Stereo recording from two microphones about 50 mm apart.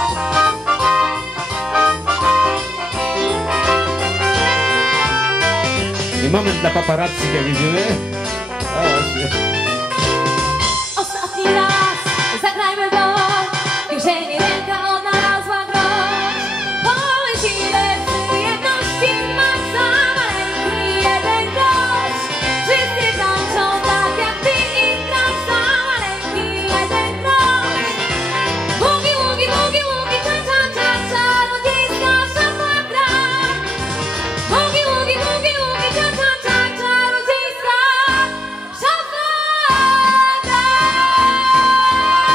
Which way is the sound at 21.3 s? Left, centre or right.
Centre.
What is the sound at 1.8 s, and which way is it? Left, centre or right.
Music, right.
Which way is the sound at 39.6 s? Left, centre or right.
Centre.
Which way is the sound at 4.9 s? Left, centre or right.
Right.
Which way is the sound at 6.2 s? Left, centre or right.
Centre.